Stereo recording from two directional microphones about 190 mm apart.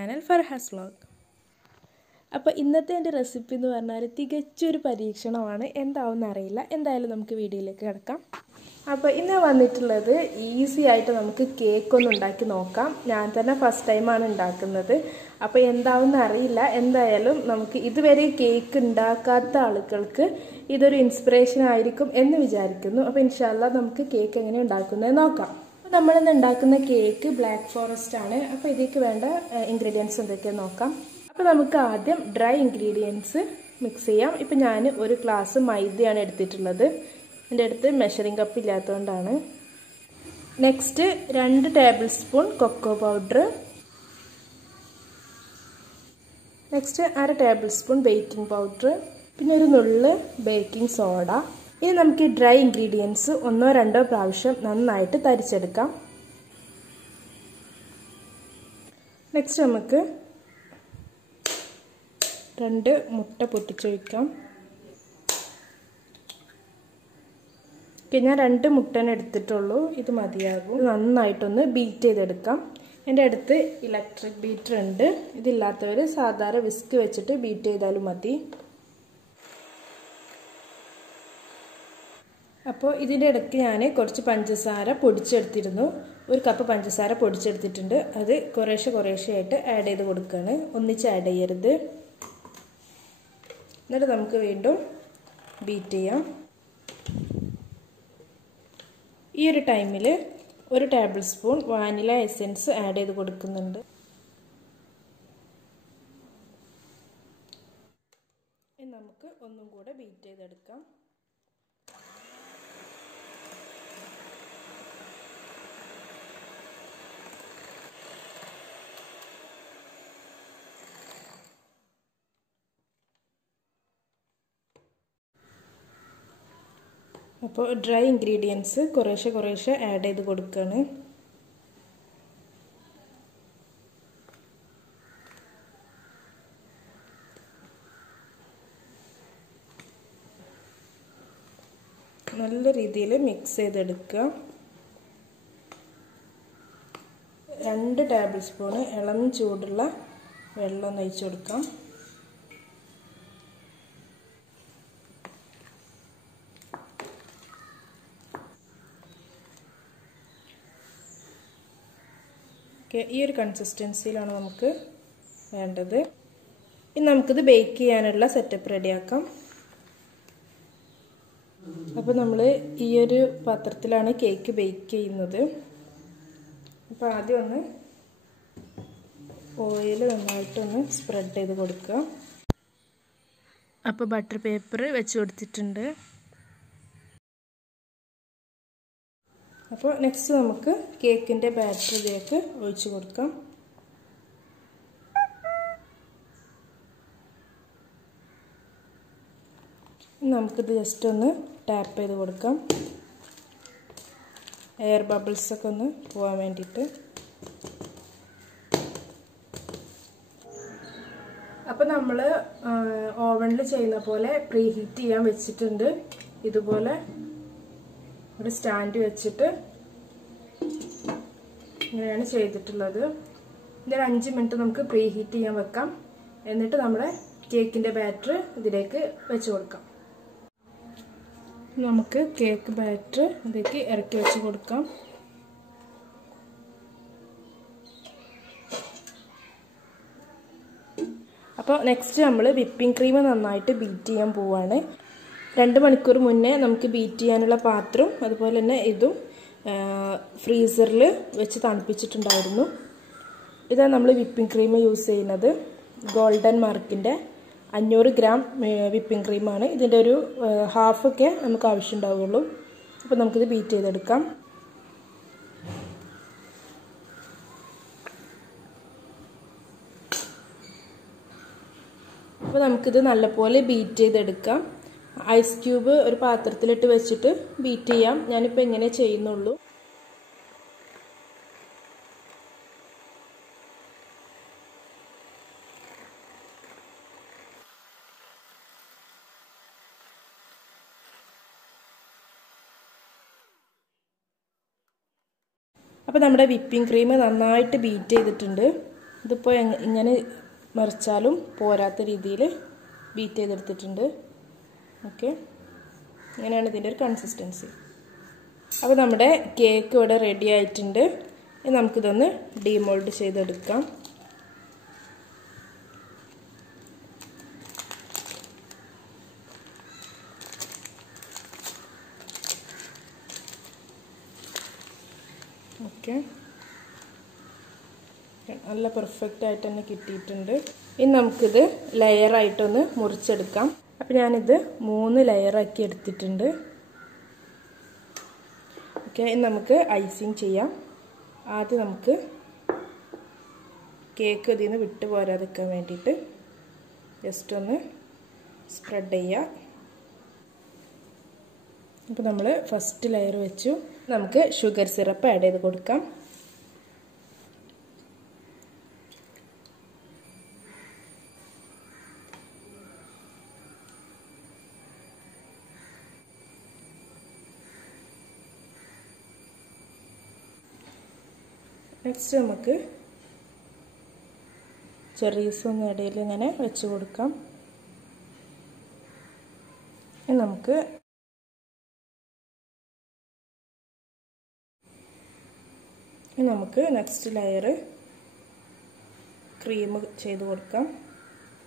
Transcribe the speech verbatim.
Channel Farhas vlog. അപ്പോൾ ഇന്നത്തെ എൻ്റെ റെസിപ്പി എന്ന് പറഞ്ഞാൽ തികച്ചൊരു പരീക്ഷണമാണ്. എന്താവുമെന്ന് അറിയില്ല. എന്തായാലും നമുക്ക് വീഡിയോയിലേക്ക് കിടക്കാം. അപ്പോൾ ഇന്ന് വന്നിട്ടുള്ളത് ഈസി ആയിട്ട് നമുക്ക് കേക്ക് ഒന്ന് ഉണ്ടാക്കി നോക്കാം. ഞാൻ തന്നെ ഫസ്റ്റ് ടൈമാണ് ഉണ്ടാക്കുന്നത്. അപ്പോൾ എന്താവുമെന്ന് അറിയില്ല. എന്തായാലും നമുക്ക് ഇതുവരെ കേക്ക് ഉണ്ടാക്കാത്ത ആളുകൾക്ക് ഇതൊരു ഇൻസ്പിറേഷൻ ആയിരിക്കും എന്ന് വിചാരിക്കുന്നു. അപ്പോൾ ഇൻഷാല്ലാ നമുക്ക് കേക്ക് എങ്ങനെ ഉണ്ടാക്കുന്നത് നോക്കാം. നമ്മളിന്ന് ഉണ്ടാക്കുന്ന കേക്ക് ബ്ലാക്ക് ഫോറസ്റ്റ് ആണ്. അപ്പോൾ ഇതിലേക്ക് വേണ്ട ഇൻഗ്രീഡിയൻസ് എന്തൊക്കെയാണെന്ന് നോക്കാം. അപ്പോൾ നമുക്ക് ആദ്യം ഡ്രൈ ഇൻഗ്രീഡിയൻസ് മിക്സ് ചെയ്യാം. ഇപ്പം ഞാൻ ഒരു ഗ്ലാസ് മൈദയാണ് എടുത്തിട്ടുള്ളത്. എൻ്റെ അടുത്ത് മെഷറിംഗ് കപ്പ് ഇല്ലാത്തതുകൊണ്ടാണ്. നെക്സ്റ്റ് രണ്ട് table spoon cocoa powder. Next അര ടേബിൾ സ്പൂൺ ബേക്കിംഗ് പൗഡർ. പിന്നെ ഒരു നുള്ള് ബേക്കിംഗ് സോഡ. ഇനി നമുക്ക് ഈ ഡ്രൈ ഇൻഗ്രീഡിയൻസ് ഒന്നോ രണ്ടോ പ്രാവശ്യം നന്നായിട്ട് തരിച്ചെടുക്കാം. നെക്സ്റ്റ് നമുക്ക് രണ്ട് മുട്ട പൊട്ടിച്ചൊഴിക്കാം. ഞാൻ രണ്ട് മുട്ടനെ എടുത്തിട്ടുള്ളൂ. ഇത് മതിയാകും. നന്നായിട്ടൊന്ന് ബീറ്റ് ചെയ്തെടുക്കാം. എൻ്റെ അടുത്ത് ഇലക്ട്രിക് ബീറ്റർ ഉണ്ട്. ഇതില്ലാത്തവർ സാധാരണ വിസ്ക് വെച്ചിട്ട് ബീറ്റ് ചെയ്താലും മതി. അപ്പോൾ ഇതിൻ്റെ ഇടയ്ക്ക് ഞാൻ കുറച്ച് പഞ്ചസാര പൊടിച്ചെടുത്തിരുന്നു. ഒരു കപ്പ് പഞ്ചസാര പൊടിച്ചെടുത്തിട്ടുണ്ട്. അത് കുറേശ്ശെ കുറേശ്ശെ ആയിട്ട് ആഡ് ചെയ്ത് കൊടുക്കുകയാണ്. ഒന്നിച്ച് ആഡ് ചെയ്യരുത്. എന്നിട്ട് നമുക്ക് വീണ്ടും ബീറ്റ് ചെയ്യാം. ഈ ഒരു ടൈമിൽ ഒരു table spoon vanilla essence add ചെയ്ത് കൊടുക്കുന്നുണ്ട്. നമുക്ക് ഒന്നും കൂടെ ബീറ്റ് ചെയ്തെടുക്കാം. അപ്പോൾ ഡ്രൈ ഇൻഗ്രീഡിയൻസ് കുറേശ്ശെ കുറേശ്ശെ ആഡ് ചെയ്ത് കൊടുക്കുകയാണ്. നല്ല രീതിയിൽ മിക്സ് ചെയ്തെടുക്കുക. രണ്ട് ടേബിൾ സ്പൂണ് ഇളം ചൂടുള്ള വെള്ളം ഒഴിച്ചു കൊടുക്കാം. ഈ ഒരു കൺസിസ്റ്റൻസിയിലാണ് നമുക്ക് വേണ്ടത്. ഇനി നമുക്കിത് ബേക്ക് ചെയ്യാനുള്ള സെറ്റപ്പ് റെഡിയാക്കാം. അപ്പോൾ നമ്മൾ ഈ ഒരു പാത്രത്തിലാണ് കേക്ക് ബേക്ക് ചെയ്യുന്നത്. അപ്പോൾ ആദ്യം ഒന്ന് ഓയിൽ നന്നായിട്ടൊന്ന് സ്പ്രെഡ് ചെയ്ത് കൊടുക്കുക. അപ്പോൾ ബട്ടർ പേപ്പർ വെച്ച് കൊടുത്തിട്ടുണ്ട്. അപ്പോൾ നെക്സ്റ്റ് നമുക്ക് കേക്കിൻ്റെ ബാറ്ററിലേക്ക് ഒഴിച്ചു കൊടുക്കാം. നമുക്കിത് ജസ്റ്റ് ഒന്ന് ടാപ്പ് ചെയ്ത് കൊടുക്കാം, എയർ ബബിൾസൊക്കെ ഒന്ന് പോകാൻ വേണ്ടിയിട്ട്. അപ്പോൾ നമ്മൾ ഓവനിൽ ചെയ്യുന്ന പോലെ പ്രീ ഹീറ്റ് ചെയ്യാൻ വെച്ചിട്ടുണ്ട്. ഇതുപോലെ ഒരു സ്റ്റാൻഡ് വെച്ചിട്ട് ഇങ്ങനെയാണ് ചെയ്തിട്ടുള്ളത്. ഇതൊരു അഞ്ച് മിനിറ്റ് നമുക്ക് പ്രീ ഹീറ്റ് ചെയ്യാൻ വെക്കാം. എന്നിട്ട് നമ്മുടെ കേക്കിൻ്റെ ബാറ്റർ ഇതിലേക്ക് വെച്ച് കൊടുക്കാം. നമുക്ക് കേക്ക് ബാറ്റർ ഇതിലേക്ക് ഇറക്കി വെച്ച് കൊടുക്കാം. അപ്പോൾ നെക്സ്റ്റ് നമ്മൾ വിപ്പിംഗ് ക്രീം നന്നായിട്ട് ബീറ്റ് ചെയ്യാൻ പോവുകയാണ്. രണ്ട് മണിക്കൂർ മുന്നേ നമുക്ക് ബീറ്റ് ചെയ്യാനുള്ള പാത്രവും അതുപോലെ തന്നെ ഇതും ഫ്രീസറിൽ വെച്ച് തണുപ്പിച്ചിട്ടുണ്ടായിരുന്നു. ഇതാണ് നമ്മൾ വിപ്പിംഗ് ക്രീം യൂസ് ചെയ്യുന്നത്. ഗോൾഡൻ മാർക്കിൻ്റെ അഞ്ഞൂറ് ഗ്രാം വിപ്പിംഗ് ക്രീമാണ്. ഇതിൻ്റെ ഒരു ഹാഫൊക്കെ നമുക്ക് ആവശ്യമുണ്ടാവുള്ളൂ. അപ്പോൾ നമുക്കിത് ബീറ്റ് ചെയ്തെടുക്കാം. അപ്പോൾ നമുക്കിത് നല്ലപോലെ ബീറ്റ് ചെയ്തെടുക്കാം. ഐസ് ക്യൂബ് ഒരു പാത്രത്തിലിട്ട് വെച്ചിട്ട് ബീറ്റ് ചെയ്യാം. ഞാനിപ്പോൾ എങ്ങനെ ചെയ്യുന്നുള്ളൂ. അപ്പോൾ നമ്മുടെ വിപ്പിംഗ് ക്രീം നന്നായിട്ട് ബീറ്റ് ചെയ്തിട്ടുണ്ട്. ഇതിപ്പോൾ ഇങ്ങനെ മറിച്ചാലും പോരാത്ത രീതിയിൽ ബീറ്റ് ചെയ്തെടുത്തിട്ടുണ്ട്. ഓക്കെ, ഇങ്ങനെയാണ് ഇതിൻ്റെ ഒരു കൺസിസ്റ്റൻസി. അപ്പോൾ നമ്മുടെ കേക്ക് ഇവിടെ റെഡി ആയിട്ടുണ്ട്. നമുക്കിതൊന്ന് ഡീമോൾഡ് ചെയ്തെടുക്കാം. ഓക്കെ, നല്ല പെർഫെക്റ്റ് ആയിട്ട് തന്നെ കിട്ടിയിട്ടുണ്ട്. ഇനി നമുക്കിത് ലെയറായിട്ടൊന്ന് മുറിച്ചെടുക്കാം. അപ്പോൾ ഞാനിത് മൂന്ന് ലെയറാക്കി എടുത്തിട്ടുണ്ട്. ഓക്കെ, ഇനി നമുക്ക് ഐസിങ് ചെയ്യാം. ആദ്യം നമുക്ക് കേക്ക് ഇതിൽ നിന്ന് വിട്ടു പോരാതിരിക്കാൻ വേണ്ടിയിട്ട് ജസ്റ്റ് ഒന്ന് സ്പ്രെഡ് ചെയ്യാം. അപ്പോൾ നമ്മൾ ഫസ്റ്റ് ലെയർ വെച്ചു. നമുക്ക് ഷുഗർ സിറപ്പ് ആഡ് ചെയ്ത് കൊടുക്കാം. നെക്സ്റ്റ് നമുക്ക് ചെറീസ് ഒന്ന് ഇടയിൽ ഇങ്ങനെ വെച്ച് കൊടുക്കാം. നമുക്ക് നമുക്ക് നെക്സ്റ്റ് ലെയർ ക്രീം ചെയ്ത് കൊടുക്കാം.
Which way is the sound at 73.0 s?
35° right (ahead or behind).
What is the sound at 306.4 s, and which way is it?
Speech, 35° left (ahead or behind).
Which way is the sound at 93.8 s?
45° left (ahead or behind).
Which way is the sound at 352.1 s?
35° right (ahead or behind).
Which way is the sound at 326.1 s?
35° left (ahead or behind).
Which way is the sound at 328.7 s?
30° left (ahead or behind).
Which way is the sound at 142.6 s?
55° left (ahead or behind).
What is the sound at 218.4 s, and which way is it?
A woman's voice, 10° right (ahead or behind).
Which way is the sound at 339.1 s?
30° right (ahead or behind).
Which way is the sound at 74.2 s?
60° right (ahead or behind).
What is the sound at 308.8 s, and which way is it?
A woman's voice, 30° left (ahead or behind).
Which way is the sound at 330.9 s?
25° right (ahead or behind).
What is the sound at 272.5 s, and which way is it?
A woman's voice, 25° left (ahead or behind).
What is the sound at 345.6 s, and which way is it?
A woman's voice, 40° right (ahead or behind).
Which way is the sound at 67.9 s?
10° right (ahead or behind).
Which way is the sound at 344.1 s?
40° right (ahead or behind).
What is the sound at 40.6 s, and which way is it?
A woman's voice, 10° right (ahead or behind).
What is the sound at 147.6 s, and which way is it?
A woman's voice, 30° left (ahead or behind).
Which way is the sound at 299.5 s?
35° left (ahead or behind).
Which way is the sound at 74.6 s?
40° right (ahead or behind).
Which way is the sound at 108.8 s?
35° left (ahead or behind).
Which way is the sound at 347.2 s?
40° right (ahead or behind).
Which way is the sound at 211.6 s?
10° right (ahead or behind).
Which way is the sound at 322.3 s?
20° left (ahead or behind).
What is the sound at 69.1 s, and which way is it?
Speech, 15° right (ahead or behind).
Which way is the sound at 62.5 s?
30° right (ahead or behind).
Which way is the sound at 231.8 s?
35° right (ahead or behind).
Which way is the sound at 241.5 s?
5° left (ahead or behind).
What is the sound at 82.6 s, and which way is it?
A woman's voice, 25° left (ahead or behind).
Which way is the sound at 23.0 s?
15° right (ahead or behind).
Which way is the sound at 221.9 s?
15° right (ahead or behind).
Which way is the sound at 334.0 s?
10° right (ahead or behind).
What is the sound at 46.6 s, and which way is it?
A woman's voice, 15° right (ahead or behind).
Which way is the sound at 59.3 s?
15° right (ahead or behind).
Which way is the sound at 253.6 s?
10° left (ahead or behind).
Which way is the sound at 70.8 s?
15° right (ahead or behind).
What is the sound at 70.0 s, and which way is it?
A woman's voice, 30° right (ahead or behind).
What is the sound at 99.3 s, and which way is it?
A woman's voice, 35° left (ahead or behind).